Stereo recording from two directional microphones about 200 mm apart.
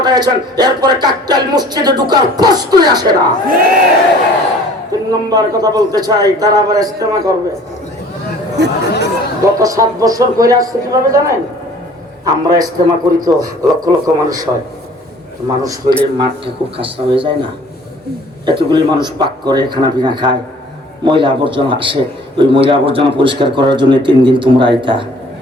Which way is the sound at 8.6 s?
55° right (ahead or behind).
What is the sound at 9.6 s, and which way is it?
Speech, 20° right (ahead or behind).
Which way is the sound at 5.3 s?
20° right (ahead or behind).